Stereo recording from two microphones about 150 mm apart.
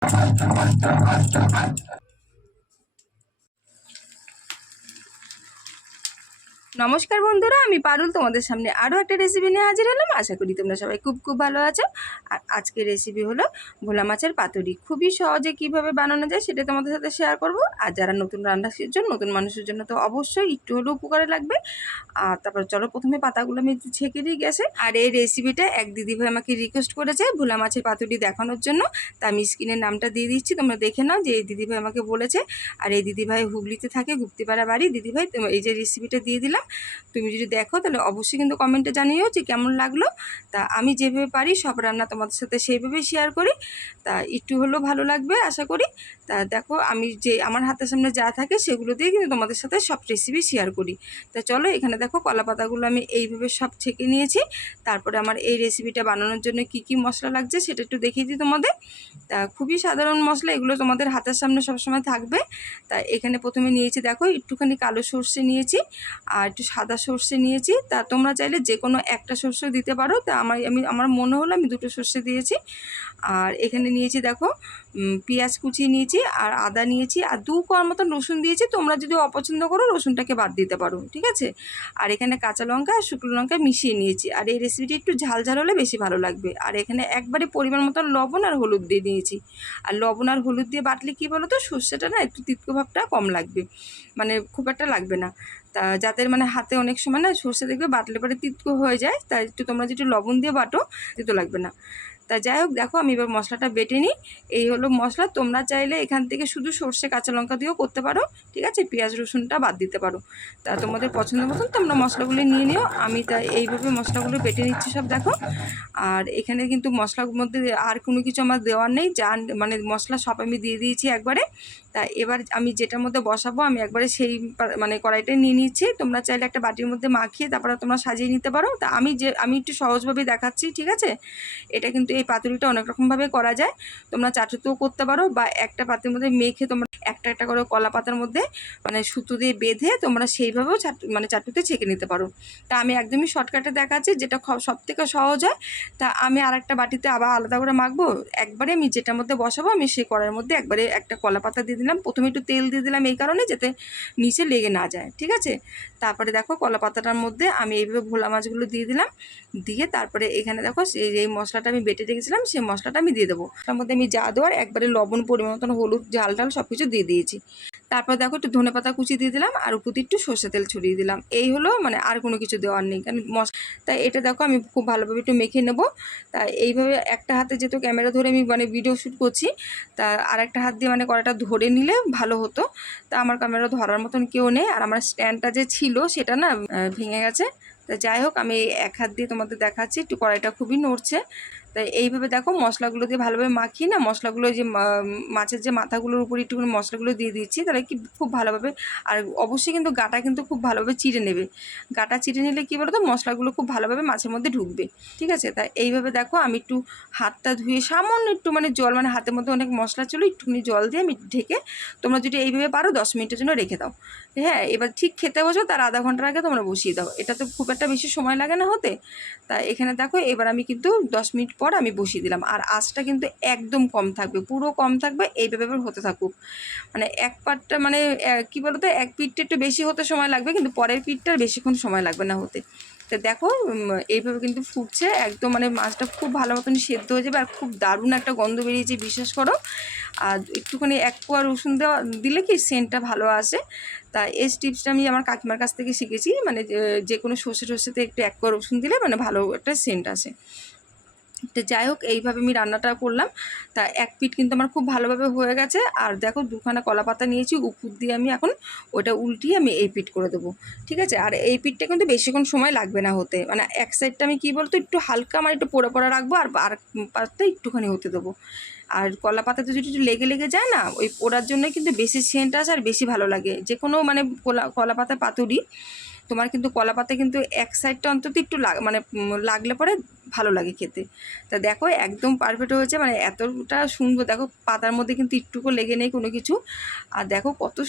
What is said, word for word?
নমস্কার বন্ধুরা, আমি পারুল তোমাদের সামনে আরও একটা রেসিপি নিয়ে হাজির হলাম। আশা করি তোমরা সবাই খুব খুব ভালো আছো। আর আজকের রেসিপি হলো ভোলা মাছের পাতুরি। খুবই সহজে কিভাবে বানানো যায় সেটা তোমাদের সাথে শেয়ার করব। আর যারা নতুন রান্না শিখছেন, নতুন মানুষের জন্য তো অবশ্যই একটু হলেও উপকারে লাগবে। আর তারপর চলো প্রথমে পাতাগুলো আমি একটু ছেঁকে দিয়ে গেছে। আর এই রেসিপিটা এক দিদিভাই আমাকে রিকোয়েস্ট করেছে ভোলা মাছের পাতুরি দেখানোর জন্য, তা আমি স্ক্রিনের নামটা দিয়ে দিচ্ছি, তোমরা দেখে নাও যে এই দিদিভাই আমাকে বলেছে। আর এই দিদিভাই হুগলিতে থাকে, গুপ্তিপাড়া বাড়ি। দিদিভাই এই যে রেসিপিটা দিয়ে দিলাম, তুমি যদি দেখো তাহলে অবশ্যই কিন্তু কমেন্টে জানিও যে কেমন লাগলো। তা আমি যেভাবে পারি সব রান্না তোমাদের সাথে সেইভাবেই শেয়ার করি, তা একটু হলেও ভালো লাগবে আশা করি। তা দেখো আমি যে আমার হাতের সামনে যা থাকে সেগুলো দিয়ে কিন্তু তোমাদের সাথে সব রেসিপি শেয়ার করি। তা চলো এখানে দেখো কলা পাতাগুলো আমি এইভাবে সব ছেঁকে নিয়েছি। তারপরে আমার এই রেসিপিটা বানানোর জন্য কি কি মশলা লাগছে সেটা একটু দেখিয়ে দিই তোমাদের। তা খুবই সাধারণ মশলা, এগুলো তোমাদের হাতের সামনে সবসময় থাকবে। তা এখানে প্রথমে নিয়েছি দেখো একটুখানি কালো সর্ষে নিয়েছি আর একটু সাদা সর্ষে নিয়েছি। তা তোমরা চাইলে যে কোনো একটা সর্ষে দিতে পারো, তা আমার আমি আমার মনে হলো আমি দুটো সর্ষে দিয়েছি। আর এখানে নিয়েছি দেখো পেঁয়াজ কুচি নিয়েছি আর আদা নিয়েছি আর দু কোয়ার মতন রসুন দিয়েছি। তোমরা যদি অপছন্দ করো রসুনটাকে বাদ দিতে পারো, ঠিক আছে। আর এখানে কাঁচা লঙ্কা আর শুকনো লঙ্কা মিশিয়ে নিয়েছি। আর এই রেসিপিটি একটু ঝাল ঝাল হলে বেশি ভালো লাগবে। আর এখানে একবারে পরিমাণ মতন লবণ আর হলুদ দিয়ে নিয়েছি। আর লবণ আর হলুদ দিয়ে বাটলে কী বলো তো, সর্ষেটা না একটু তিতকো ভাবটা কম লাগবে, মানে খুব একটা লাগবে না। তা যাদের মানে হাতে অনেক সময় না সর্ষে দেখবে বাটলে পরে তিতকো হয়ে যায়, তাই একটু তোমরা যদি লবণ দিয়ে বাটো তিতো লাগবে না। তা যাই হোক দেখো আমি এবার মশলাটা বেটে নিই। এই হলো মশলা। তোমরা চাইলে এখান থেকে শুধু সর্ষে কাঁচা লঙ্কা দিয়েও করতে পারো, ঠিক আছে, পেঁয়াজ রসুনটা বাদ দিতে পারো। তা তোমাদের পছন্দ মতন তোমরা মশলাগুলো নিয়ে নিও। আমি তাই এইভাবে মশলাগুলো বেটে নিচ্ছি সব দেখো। আর এখানে কিন্তু মশলার মধ্যে আর কোনো কিছু আমার দেওয়ার নেই, যা মানে মশলা সব আমি দিয়ে দিয়েছি একবারে। তা এবার আমি যেটার মধ্যে বসাবো আমি একবারে সেই মানে কড়াইটাই নিয়ে নিচ্ছি। তোমরা চাইলে একটা বাটির মধ্যে মাখিয়ে তারপরে তোমরা সাজিয়ে নিতে পারো। তা আমি যে আমি একটু সহজভাবে দেখাচ্ছি, ঠিক আছে। এটা কিন্তু এই পাতুরিটা অনেক রকমভাবে করা যায়। তোমরা চাটুতেও করতে পারো বা একটা পাতের মধ্যে মেখে তোমরা একটা একটা করে কলা পাতার মধ্যে মানে সুতো দিয়ে বেঁধে তোমরা সেইভাবেও চাটু মানে চাটুতে ছেঁকে নিতে পারো। তা আমি একদমই শর্টকাটে দেখাচ্ছি যেটা সব থেকে সহজ হয়। তা আমি আর একটা বাটিতে আবার আলাদা করে মাখবো। একবারে আমি যেটার মধ্যে বসাবো আমি সেই কড়াইয়ের মধ্যে একবারে একটা কলা পাতা দিয়ে দিলাম। প্রথমে একটু তেল দিয়ে দিলাম এই কারণে যাতে নিচে লেগে না যায়, ঠিক আছে। তারপরে দেখো কলা পাতাটার মধ্যে আমি এইভাবে ভোলা মাছগুলো দিয়ে দিলাম। দিয়ে তারপরে এখানে দেখো এই মশলাটা আমি বেটে রেখেছিলাম সেই মশলাটা আমি দিয়ে দেবো। তার মধ্যে আমি যা দেওয়ার একবারে লবণ পরিমাণ মতন হলুদ ঝাল টাল সব কিছু দিয়ে দিয়েছি। তারপর দেখো একটু ধনে পাতা কুচি দিয়ে দিলাম আর উপর একটু সর্ষে তেল ছড়িয়ে দিলাম। এই হলো, মানে আর কোনো কিছু দেওয়ার নেই কারণ মশলা। তাই এটা দেখো আমি খুব ভালোভাবে একটু মেখে নেবো। তা এইভাবে একটা হাতে যেহেতু ক্যামেরা ধরে আমি মানে ভিডিও শ্যুট করছি, তা আর একটা হাত দিয়ে মানে কড়াইটা ধরে নিলে ভালো হতো। তা আমার ক্যামেরা ধরার মতন কেউ নেই। আর আমার স্ট্যান্ডটা যে ছিল সেটা না ভেঙে গেছে। তা যাই হোক আমি এক হাত দিয়ে তোমাদের দেখাচ্ছি, একটু কড়াইটা খুবই নড়ছে। তাই এইভাবে দেখো মশলাগুলো দিয়ে ভালোভাবে মাখিয়ে না মশলাগুলো যে মাছের যে মাথাগুলোর উপর একটুখানি মশলাগুলো দিয়ে দিচ্ছি, তাহলে কি খুব ভালোভাবে। আর অবশ্যই কিন্তু গাটা কিন্তু খুব ভালোভাবে চিড়ে নেবে। গাটা চিড়ে নিলে কী বলো তো, মশলাগুলো খুব ভালোভাবে মাছের মধ্যে ঢুকবে, ঠিক আছে। তাই এইভাবে দেখো আমি একটু হাতটা ধুয়ে সামান্য একটু মানে জল, মানে হাতের মধ্যে অনেক মশলা ছিল, একটুখানি জল দিয়ে আমি ঢেকে তোমরা যদি এইভাবে পারো দশ মিনিটের জন্য রেখে দাও। হ্যাঁ, এবার ঠিক খেতে বসো তার আধা ঘন্টার আগে তোমরা বসিয়ে দাও। এটা তো খুব একটা বেশি সময় লাগে না হতে। তা এখানে দেখো এবার আমি কিন্তু দশ মিনিট পর আমি বসিয়ে দিলাম। আর আঁচটা কিন্তু একদম কম থাকবে, পুরো কম থাকবে। এইভাবে হতে থাকুক, মানে এক পাটটা মানে কী বলতো, এক পিঠটা একটু বেশি হতে সময় লাগবে কিন্তু পরের পিঠটার বেশিক্ষণ সময় লাগবে না হতে। তো দেখো এইভাবে কিন্তু ফুটছে একদম, মানে মাছটা খুব ভালো মতন সেদ্ধ হয়ে যাবে আর খুব দারুণ একটা গন্ধ বেরিয়েছে, বিশ্বাস করো। আর একটুখানি এক কোয়া রসুন দেওয়া দিলে কি সেন্টটা ভালো আসে। তা এই টিপসটা আমি আমার কাকিমার কাছ থেকে শিখেছি, মানে যে কোনো সর্ষে সর্ষেতে একটু এক কোয়া রসুন দিলে মানে ভালো একটা সেন্ট আসে। তো যাই হোক এইভাবে আমি রান্নাটা করলাম। তা এক পিঠ কিন্তু আমার খুব ভালোভাবে হয়ে গেছে। আর দেখো দুখানা কলা পাতা নিয়েছি, উপর দিয়ে আমি এখন ওটা উল্টিয়ে আমি এই পিঠ করে দেবো, ঠিক আছে। আর এই পিঠটা কিন্তু বেশিক্ষণ সময় লাগবে না হতে, মানে এক সাইডটা আমি কী বলতো একটু হালকা মানে একটু পোড়া পোড়া রাখবো আর আর পাতটা একটুখানি হতে দেবো। আর কলা পাতাতে যদি একটু লেগে লেগে যায় না, ওই পোড়ার জন্য কিন্তু বেশি সেন্ট আসে আর বেশি ভালো লাগে যে কোনো মানে কলা কলা পাতা পাতুরি। তোমার কিন্তু কলা পাতা কিন্তু এক সাইডটা অন্তত একটু লাগ মানে লাগলে পরে ভালো লাগে খেতে। তা দেখো একদম পারফেক্ট হয়েছে, মানে এতটা সুন্দর। দেখো পাতার মধ্যে কিন্তু একটুকু লেগে নেই কোনো কিছু। আর দেখো কত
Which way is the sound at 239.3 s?
30° left (ahead or behind).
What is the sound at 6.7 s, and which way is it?
Speech, 10° left (ahead or behind).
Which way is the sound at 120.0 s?
15° left (ahead or behind).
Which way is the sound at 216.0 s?
25° left (ahead or behind).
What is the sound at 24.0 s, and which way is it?
Speech, 15° left (ahead or behind).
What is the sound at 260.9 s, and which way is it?
A woman's voice, 15° left (ahead or behind).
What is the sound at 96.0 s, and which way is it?
Speech, 15° left (ahead or behind).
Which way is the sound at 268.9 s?
15° left (ahead or behind).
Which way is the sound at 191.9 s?
10° left (ahead or behind).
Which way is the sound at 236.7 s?
10° left (ahead or behind).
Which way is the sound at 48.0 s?
15° left (ahead or behind).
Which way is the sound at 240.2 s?
20° left (ahead or behind).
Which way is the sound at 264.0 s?
20° left (ahead or behind).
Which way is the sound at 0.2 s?
15° right (ahead or behind).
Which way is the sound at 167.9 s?
15° left (ahead or behind).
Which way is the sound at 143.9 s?
15° left (ahead or behind).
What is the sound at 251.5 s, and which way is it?
A woman's voice, 15° left (ahead or behind).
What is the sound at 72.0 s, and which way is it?
Speech, 15° left (ahead or behind).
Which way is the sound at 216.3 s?
15° left (ahead or behind).